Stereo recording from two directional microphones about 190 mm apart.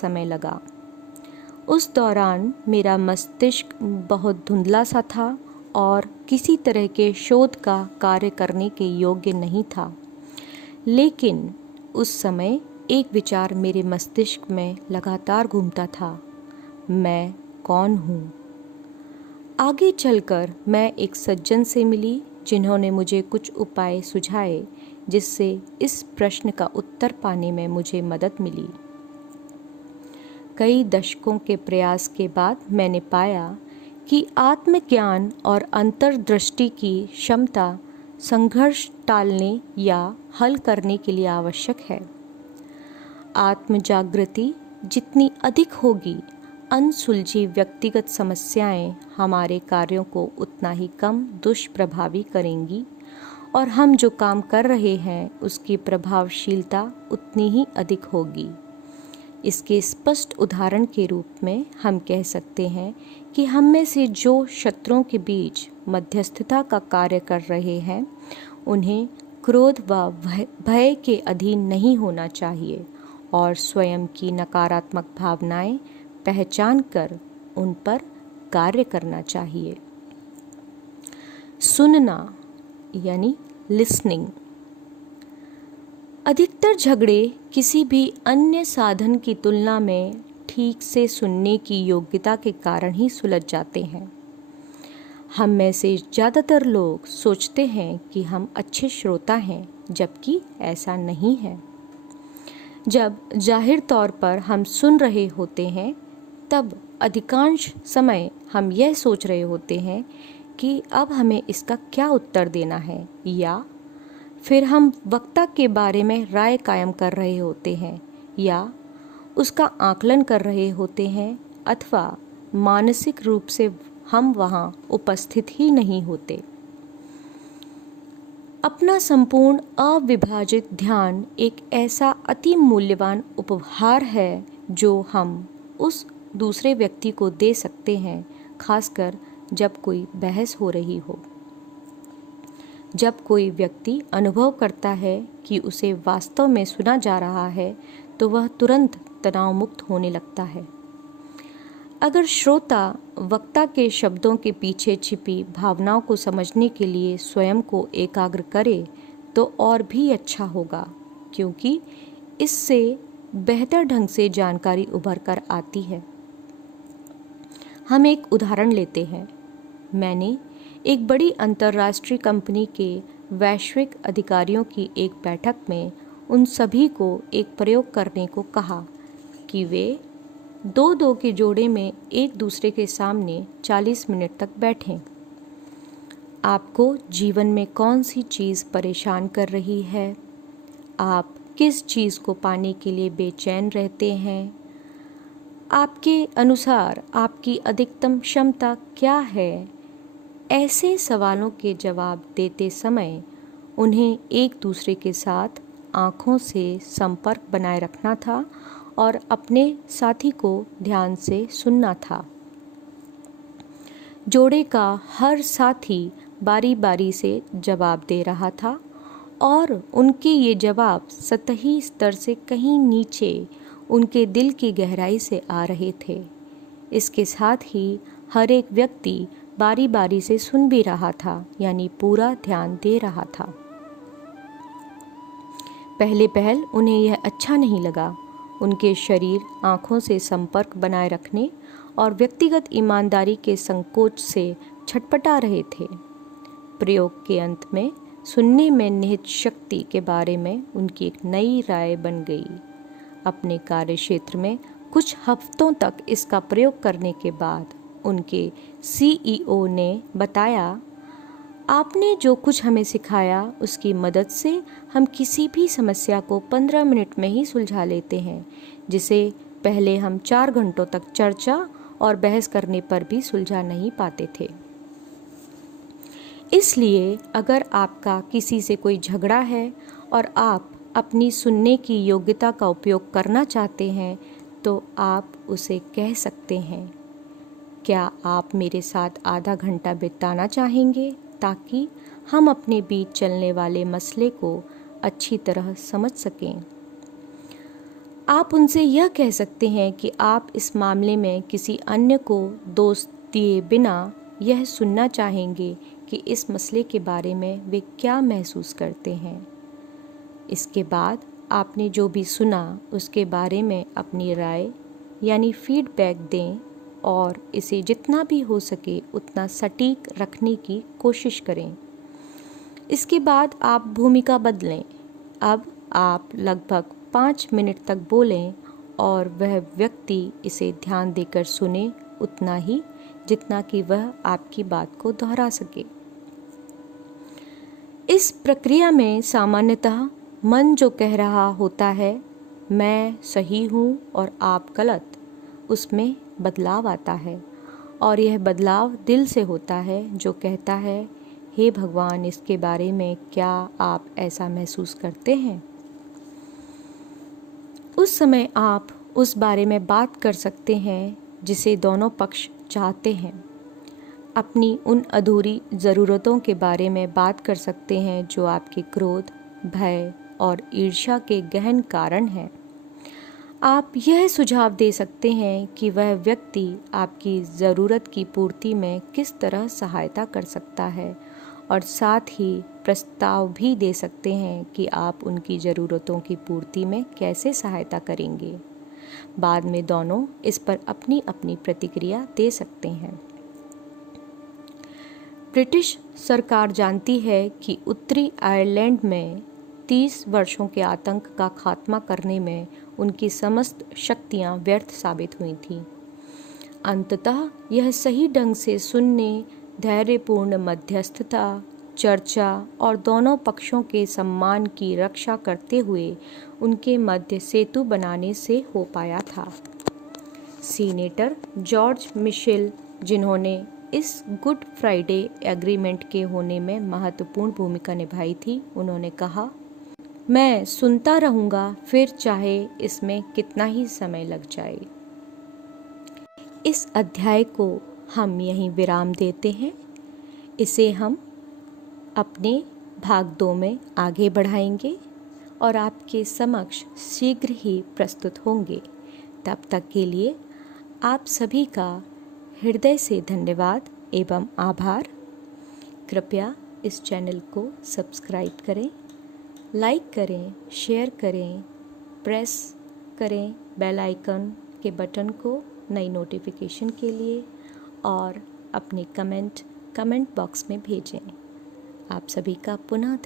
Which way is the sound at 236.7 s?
55° right (ahead or behind).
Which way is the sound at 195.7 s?
55° right (ahead or behind).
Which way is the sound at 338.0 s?
55° right (ahead or behind).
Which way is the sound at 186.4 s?
55° right (ahead or behind).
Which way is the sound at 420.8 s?
55° right (ahead or behind).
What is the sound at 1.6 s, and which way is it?
A woman's voice, 60° right (ahead or behind).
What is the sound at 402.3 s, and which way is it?
A woman's voice, 55° right (ahead or behind).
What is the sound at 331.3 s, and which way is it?
A woman's voice, 55° right (ahead or behind).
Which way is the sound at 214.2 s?
55° right (ahead or behind).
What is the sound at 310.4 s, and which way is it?
A woman's voice, 55° right (ahead or behind).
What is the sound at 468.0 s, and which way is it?
A woman's voice, 60° right (ahead or behind).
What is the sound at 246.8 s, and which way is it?
A woman's voice, 55° right (ahead or behind).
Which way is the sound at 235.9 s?
55° right (ahead or behind).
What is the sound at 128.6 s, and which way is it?
A woman's voice, 55° right (ahead or behind).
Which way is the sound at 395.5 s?
55° right (ahead or behind).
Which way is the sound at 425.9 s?
50° right (ahead or behind).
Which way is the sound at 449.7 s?
60° right (ahead or behind).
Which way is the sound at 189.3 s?
55° right (ahead or behind).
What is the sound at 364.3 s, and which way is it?
A woman's voice, 55° right (ahead or behind).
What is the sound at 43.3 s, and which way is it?
Speech, 55° right (ahead or behind).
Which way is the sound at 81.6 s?
60° right (ahead or behind).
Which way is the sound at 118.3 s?
55° right (ahead or behind).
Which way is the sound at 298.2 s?
55° right (ahead or behind).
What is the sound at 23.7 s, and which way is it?
A woman's voice, 50° right (ahead or behind).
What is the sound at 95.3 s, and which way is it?
Speech, 55° right (ahead or behind).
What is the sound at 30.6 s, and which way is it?
A woman's voice, 50° right (ahead or behind).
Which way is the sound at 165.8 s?
55° right (ahead or behind).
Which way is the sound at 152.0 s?
55° right (ahead or behind).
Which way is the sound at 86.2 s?
55° right (ahead or behind).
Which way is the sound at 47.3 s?
55° right (ahead or behind).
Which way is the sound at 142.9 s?
55° right (ahead or behind).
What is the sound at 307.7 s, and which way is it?
Speech, 55° right (ahead or behind).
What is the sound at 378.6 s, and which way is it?
A woman's voice, 55° right (ahead or behind).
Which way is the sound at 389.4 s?
55° right (ahead or behind).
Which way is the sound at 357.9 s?
60° right (ahead or behind).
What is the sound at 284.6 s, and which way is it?
A woman's voice, 55° right (ahead or behind).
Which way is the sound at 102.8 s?
55° right (ahead or behind).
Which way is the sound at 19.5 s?
50° right (ahead or behind).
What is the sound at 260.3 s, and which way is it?
A woman's voice, 55° right (ahead or behind).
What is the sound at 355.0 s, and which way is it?
A woman's voice, 55° right (ahead or behind).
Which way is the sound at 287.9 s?
50° right (ahead or behind).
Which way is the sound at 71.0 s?
55° right (ahead or behind).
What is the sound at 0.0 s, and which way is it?
A woman's voice, 50° right (ahead or behind).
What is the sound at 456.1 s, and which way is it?
A woman's voice, 60° right (ahead or behind).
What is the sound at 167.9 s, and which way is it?
A woman's voice, 55° right (ahead or behind).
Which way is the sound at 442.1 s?
60° right (ahead or behind).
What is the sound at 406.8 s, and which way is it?
A woman's voice, 55° right (ahead or behind).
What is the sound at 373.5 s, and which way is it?
Speech, 55° right (ahead or behind).